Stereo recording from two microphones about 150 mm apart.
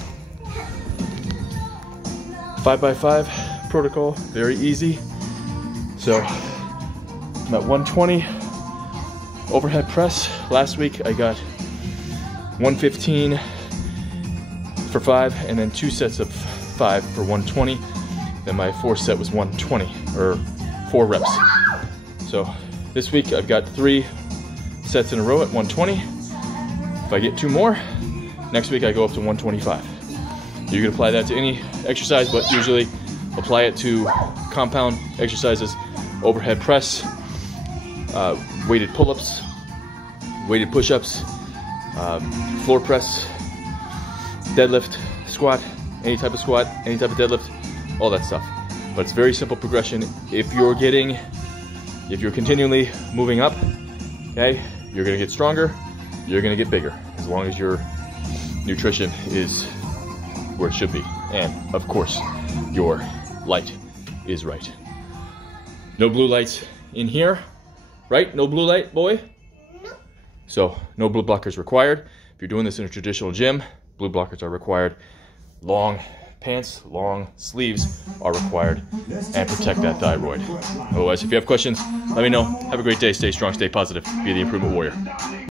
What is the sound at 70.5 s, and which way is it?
Speech, 20° right (ahead or behind).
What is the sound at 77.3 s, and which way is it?
Speech, 5° right (ahead or behind).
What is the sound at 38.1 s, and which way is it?
Speech, 5° left (ahead or behind).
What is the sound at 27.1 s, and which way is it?
Speech, 10° left (ahead or behind).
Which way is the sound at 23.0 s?
10° left (ahead or behind).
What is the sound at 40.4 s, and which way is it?
Speech, 5° left (ahead or behind).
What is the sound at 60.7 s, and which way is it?
Speech, 10° left (ahead or behind).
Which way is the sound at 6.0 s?
Centre (ahead or behind).